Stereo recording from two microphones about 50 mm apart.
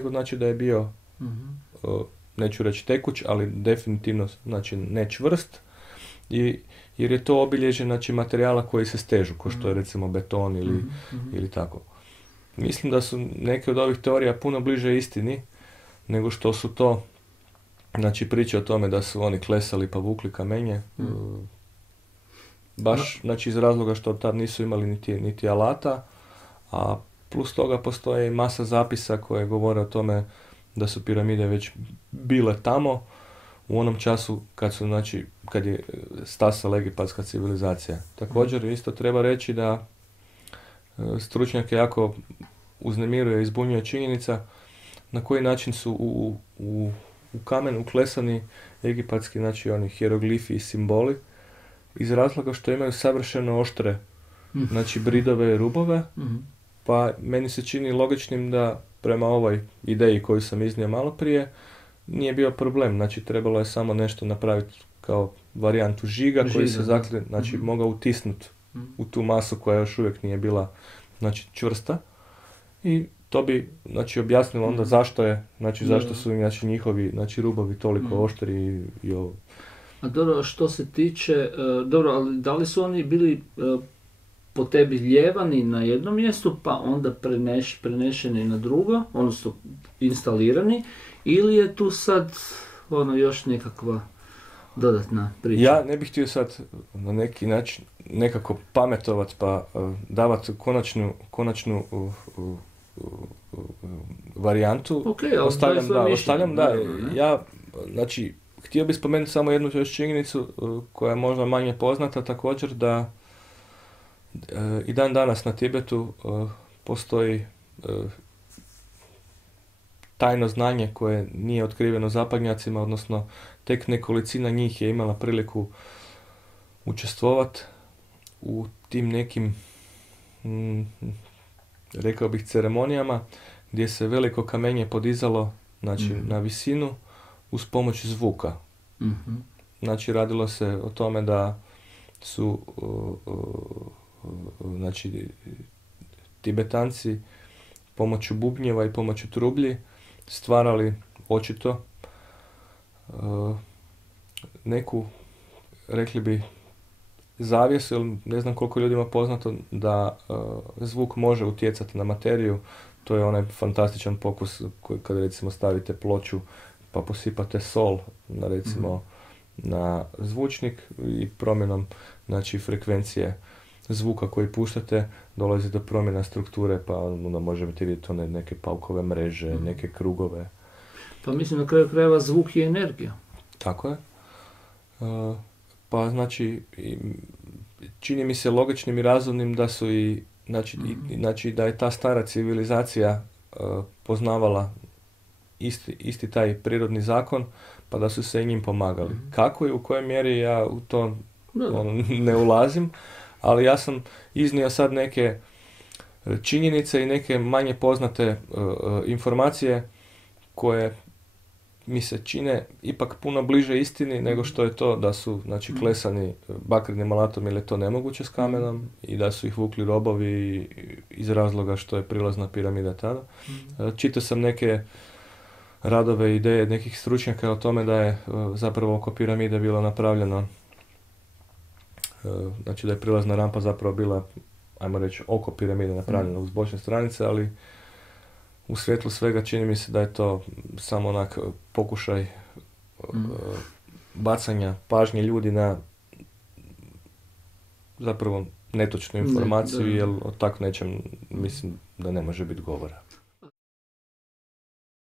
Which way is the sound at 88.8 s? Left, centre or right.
Centre.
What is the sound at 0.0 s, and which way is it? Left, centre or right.
Speech, centre.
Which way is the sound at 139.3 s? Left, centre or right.
Left.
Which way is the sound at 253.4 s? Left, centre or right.
Left.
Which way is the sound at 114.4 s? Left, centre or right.
Centre.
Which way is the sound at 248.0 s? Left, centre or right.
Centre.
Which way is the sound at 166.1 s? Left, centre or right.
Left.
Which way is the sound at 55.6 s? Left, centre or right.
Centre.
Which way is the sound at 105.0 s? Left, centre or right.
Left.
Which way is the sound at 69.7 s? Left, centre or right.
Centre.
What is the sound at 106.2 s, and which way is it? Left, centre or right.
Speech, centre.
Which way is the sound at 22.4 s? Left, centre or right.
Left.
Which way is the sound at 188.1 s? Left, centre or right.
Centre.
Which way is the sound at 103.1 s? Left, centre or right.
Centre.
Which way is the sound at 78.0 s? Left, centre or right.
Left.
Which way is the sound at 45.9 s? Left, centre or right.
Centre.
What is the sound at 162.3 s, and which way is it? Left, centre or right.
Speech, centre.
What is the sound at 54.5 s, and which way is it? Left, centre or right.
Speech, left.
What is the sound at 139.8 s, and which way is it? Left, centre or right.
Speech, centre.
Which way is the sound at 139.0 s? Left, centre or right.
Left.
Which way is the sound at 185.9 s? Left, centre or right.
Centre.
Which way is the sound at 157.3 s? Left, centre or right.
Centre.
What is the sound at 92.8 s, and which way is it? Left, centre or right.
Speech, left.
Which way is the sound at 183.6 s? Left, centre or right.
Centre.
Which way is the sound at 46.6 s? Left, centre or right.
Centre.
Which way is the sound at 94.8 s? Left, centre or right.
Left.